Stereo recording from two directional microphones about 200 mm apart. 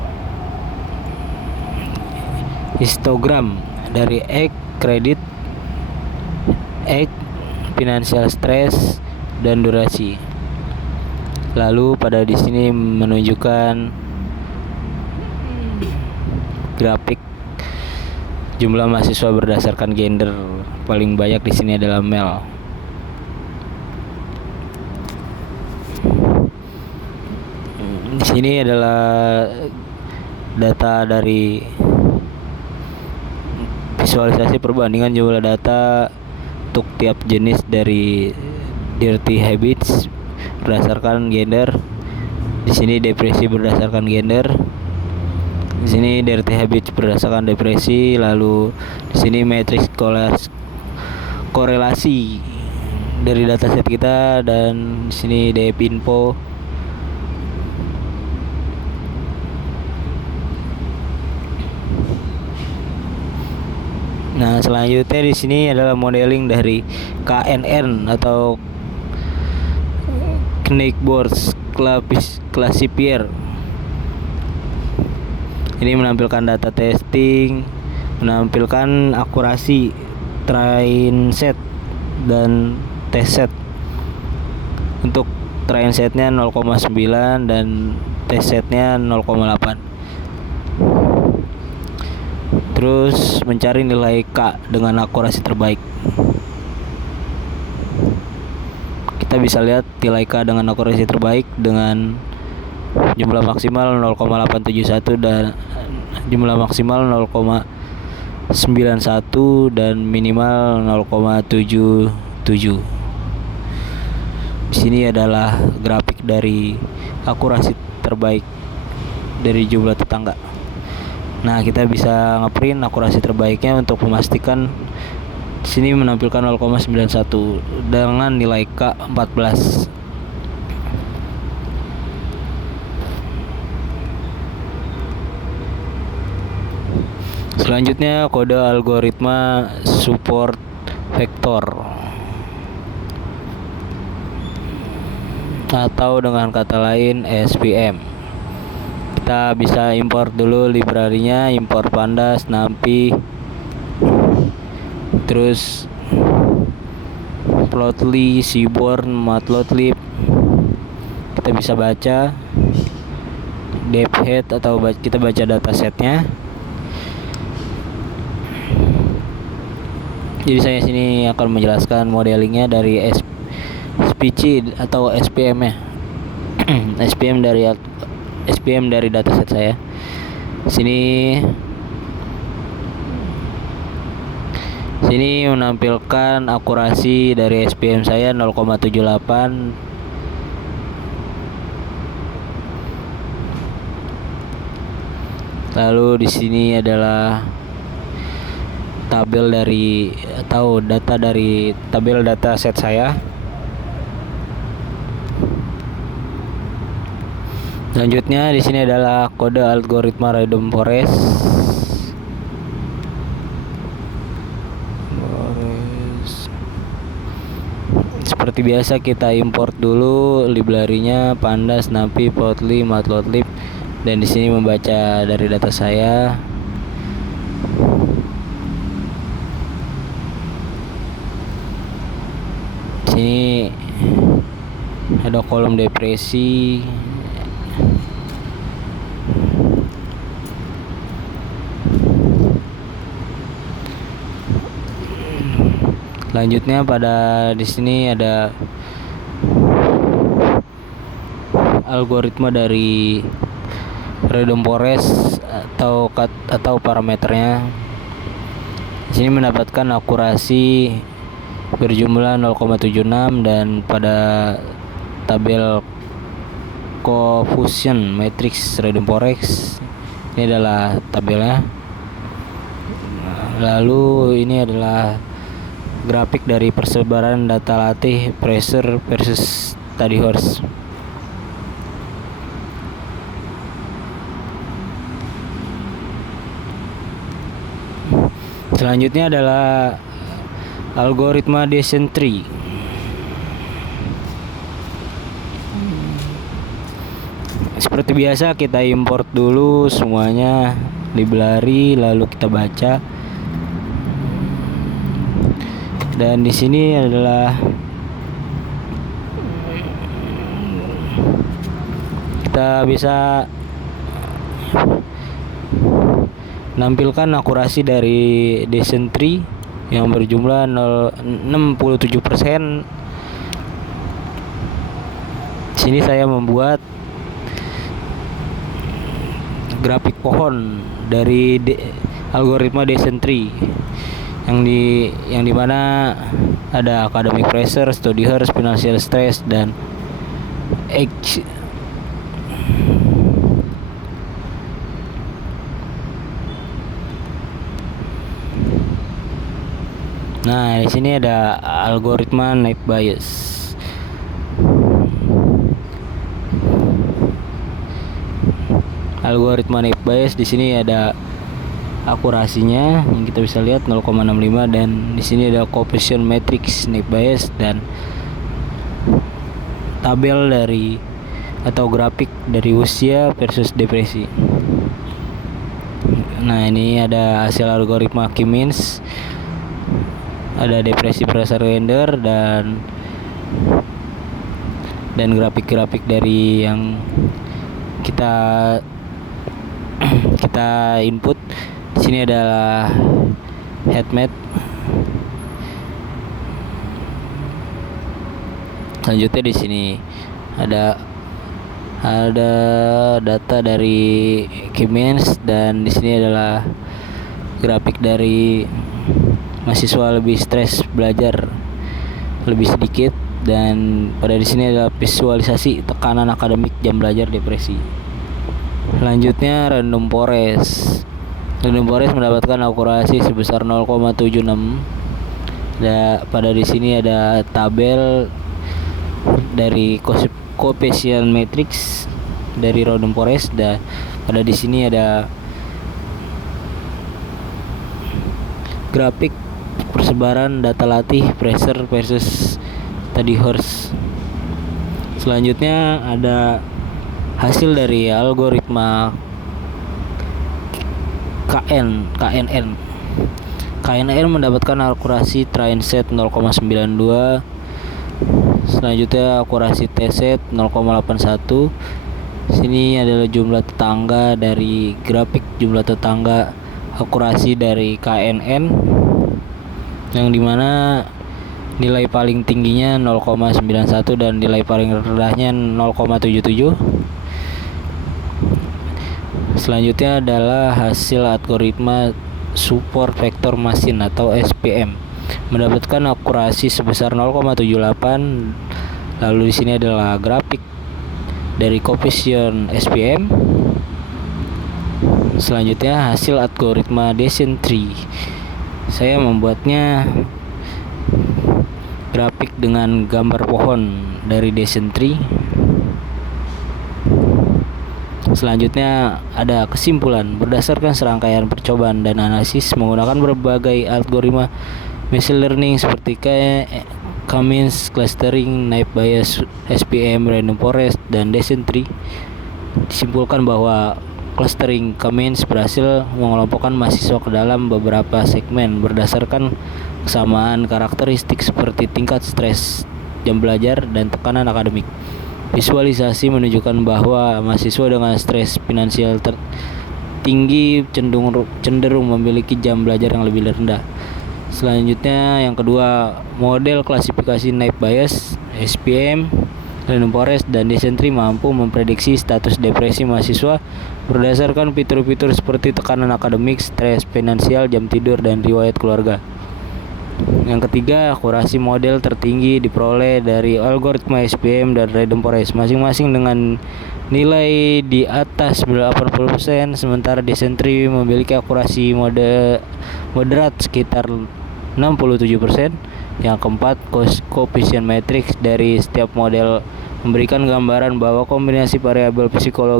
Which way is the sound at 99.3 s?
55° right (ahead or behind).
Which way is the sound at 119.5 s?
55° right (ahead or behind).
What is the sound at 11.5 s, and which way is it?
Speech, 55° right (ahead or behind).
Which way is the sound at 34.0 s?
55° right (ahead or behind).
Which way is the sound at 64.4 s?
55° right (ahead or behind).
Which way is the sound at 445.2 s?
55° right (ahead or behind).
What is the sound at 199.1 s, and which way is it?
Speech, 55° right (ahead or behind).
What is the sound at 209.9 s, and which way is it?
Speech, 55° right (ahead or behind).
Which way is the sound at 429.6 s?
55° right (ahead or behind).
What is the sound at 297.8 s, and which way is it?
Speech, 50° right (ahead or behind).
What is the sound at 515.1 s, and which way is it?
Speech, 55° right (ahead or behind).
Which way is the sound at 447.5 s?
55° right (ahead or behind).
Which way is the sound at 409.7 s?
50° right (ahead or behind).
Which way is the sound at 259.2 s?
50° right (ahead or behind).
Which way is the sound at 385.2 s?
55° right (ahead or behind).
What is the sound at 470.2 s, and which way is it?
Speech, 55° right (ahead or behind).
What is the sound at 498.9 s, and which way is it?
Speech, 50° right (ahead or behind).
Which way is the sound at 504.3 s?
55° right (ahead or behind).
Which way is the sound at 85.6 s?
55° right (ahead or behind).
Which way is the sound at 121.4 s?
50° right (ahead or behind).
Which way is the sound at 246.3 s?
50° right (ahead or behind).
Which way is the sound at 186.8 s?
55° right (ahead or behind).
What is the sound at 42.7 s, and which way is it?
Speech, 55° right (ahead or behind).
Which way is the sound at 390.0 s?
55° right (ahead or behind).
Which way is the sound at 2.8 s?
50° right (ahead or behind).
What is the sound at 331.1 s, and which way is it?
Speech, 55° right (ahead or behind).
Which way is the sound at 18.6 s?
55° right (ahead or behind).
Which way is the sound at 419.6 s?
55° right (ahead or behind).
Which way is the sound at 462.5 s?
55° right (ahead or behind).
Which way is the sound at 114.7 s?
55° right (ahead or behind).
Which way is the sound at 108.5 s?
55° right (ahead or behind).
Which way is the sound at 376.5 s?
50° right (ahead or behind).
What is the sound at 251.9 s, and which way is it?
Speech, 45° right (ahead or behind).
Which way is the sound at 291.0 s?
50° right (ahead or behind).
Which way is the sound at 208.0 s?
55° right (ahead or behind).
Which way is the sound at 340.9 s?
50° right (ahead or behind).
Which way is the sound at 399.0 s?
55° right (ahead or behind).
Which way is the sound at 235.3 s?
50° right (ahead or behind).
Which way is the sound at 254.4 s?
55° right (ahead or behind).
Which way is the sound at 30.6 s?
55° right (ahead or behind).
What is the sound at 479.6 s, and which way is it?
Speech, 55° right (ahead or behind).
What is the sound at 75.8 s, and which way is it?
Speech, 55° right (ahead or behind).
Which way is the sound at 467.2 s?
55° right (ahead or behind).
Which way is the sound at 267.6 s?
50° right (ahead or behind).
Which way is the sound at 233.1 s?
55° right (ahead or behind).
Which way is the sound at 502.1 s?
50° right (ahead or behind).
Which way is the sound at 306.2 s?
50° right (ahead or behind).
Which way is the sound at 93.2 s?
55° right (ahead or behind).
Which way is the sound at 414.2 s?
50° right (ahead or behind).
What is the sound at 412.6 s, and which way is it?
Speech, 55° right (ahead or behind).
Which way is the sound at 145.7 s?
55° right (ahead or behind).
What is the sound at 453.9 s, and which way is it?
Speech, 55° right (ahead or behind).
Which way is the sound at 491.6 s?
55° right (ahead or behind).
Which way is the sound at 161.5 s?
50° right (ahead or behind).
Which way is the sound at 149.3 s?
55° right (ahead or behind).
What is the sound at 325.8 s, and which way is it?
Speech, 50° right (ahead or behind).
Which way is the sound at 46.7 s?
55° right (ahead or behind).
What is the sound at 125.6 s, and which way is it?
Speech, 50° right (ahead or behind).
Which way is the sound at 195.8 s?
55° right (ahead or behind).